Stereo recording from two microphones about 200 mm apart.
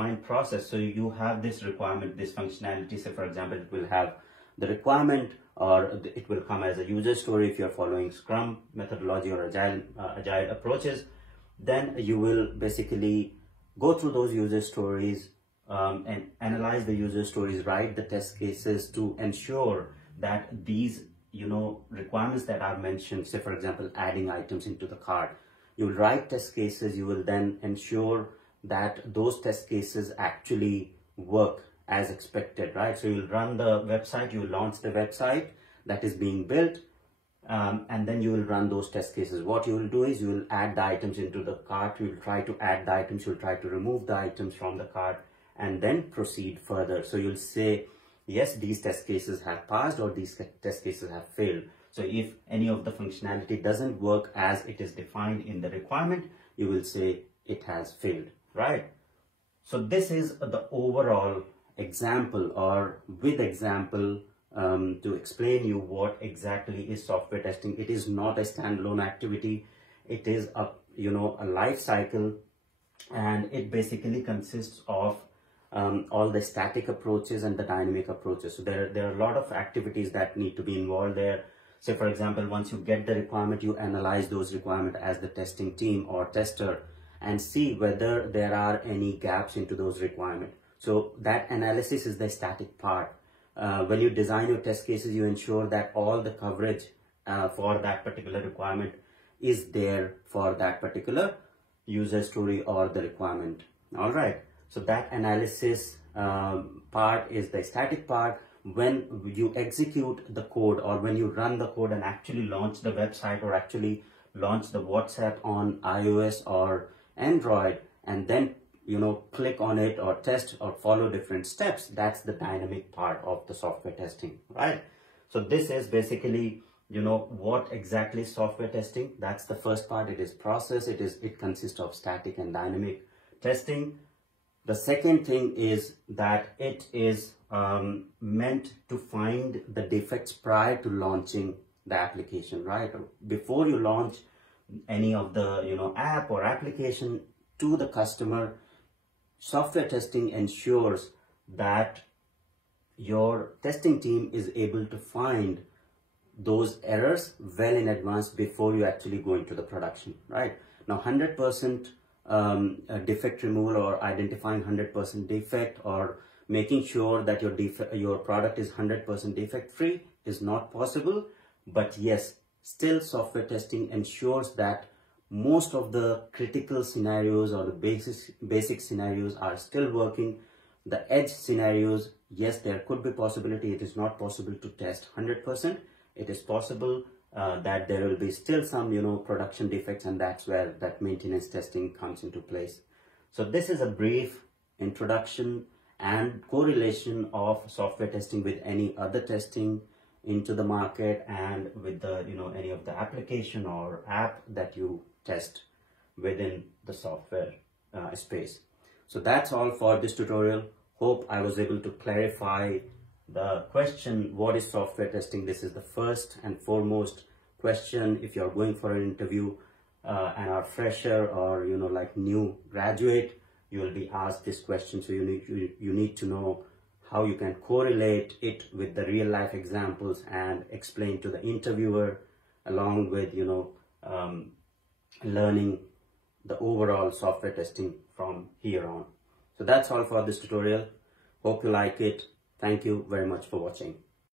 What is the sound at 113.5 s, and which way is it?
Speech, 15° right (ahead or behind).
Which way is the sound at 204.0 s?
15° right (ahead or behind).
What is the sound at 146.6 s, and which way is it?
Speech, 10° right (ahead or behind).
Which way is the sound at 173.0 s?
15° right (ahead or behind).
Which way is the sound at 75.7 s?
10° right (ahead or behind).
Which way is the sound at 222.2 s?
15° right (ahead or behind).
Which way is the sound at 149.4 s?
15° right (ahead or behind).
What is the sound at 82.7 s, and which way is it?
Speech, 5° right (ahead or behind).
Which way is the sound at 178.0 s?
15° right (ahead or behind).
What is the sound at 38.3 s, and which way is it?
Speech, 10° right (ahead or behind).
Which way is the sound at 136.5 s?
10° right (ahead or behind).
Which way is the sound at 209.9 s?
15° right (ahead or behind).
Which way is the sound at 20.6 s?
Centre (ahead or behind).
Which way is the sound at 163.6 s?
15° right (ahead or behind).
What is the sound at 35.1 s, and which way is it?
Speech, 15° right (ahead or behind).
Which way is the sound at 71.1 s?
15° right (ahead or behind).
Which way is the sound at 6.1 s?
10° right (ahead or behind).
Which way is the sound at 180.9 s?
15° right (ahead or behind).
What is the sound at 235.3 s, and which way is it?
Speech, 10° right (ahead or behind).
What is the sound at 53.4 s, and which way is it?
Speech, 15° right (ahead or behind).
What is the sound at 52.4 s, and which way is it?
Speech, centre (ahead or behind).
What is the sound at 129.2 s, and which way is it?
Speech, 15° right (ahead or behind).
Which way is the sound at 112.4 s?
Centre (ahead or behind).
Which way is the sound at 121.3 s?
Centre (ahead or behind).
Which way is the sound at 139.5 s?
15° right (ahead or behind).